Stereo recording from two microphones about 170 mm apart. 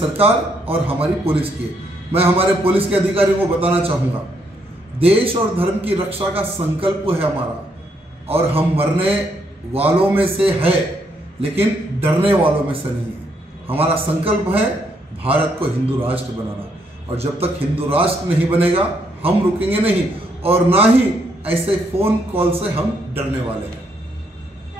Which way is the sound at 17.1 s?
35° right (ahead or behind).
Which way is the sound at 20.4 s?
35° right (ahead or behind).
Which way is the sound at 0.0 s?
30° right (ahead or behind).